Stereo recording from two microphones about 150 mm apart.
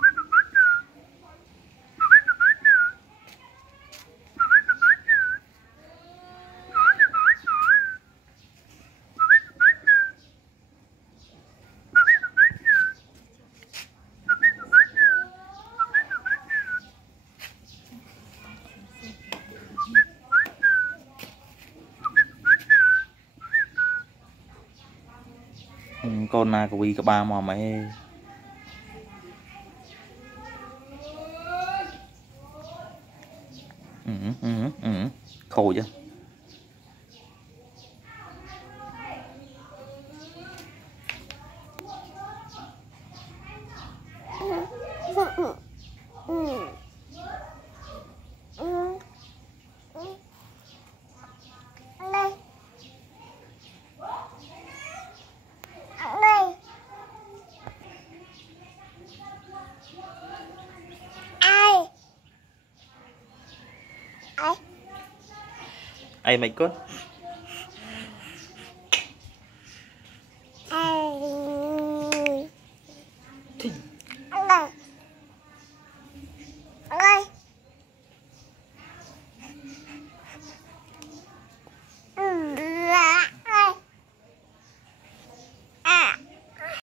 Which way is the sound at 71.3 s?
10° right (ahead or behind).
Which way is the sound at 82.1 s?
Centre (ahead or behind).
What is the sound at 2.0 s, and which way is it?
Whistling, 10° left (ahead or behind).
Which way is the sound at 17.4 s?
70° left (ahead or behind).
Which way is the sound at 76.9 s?
20° left (ahead or behind).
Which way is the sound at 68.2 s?
Centre (ahead or behind).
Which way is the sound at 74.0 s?
15° left (ahead or behind).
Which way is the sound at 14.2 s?
5° left (ahead or behind).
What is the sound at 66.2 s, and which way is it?
Speech, 10° left (ahead or behind).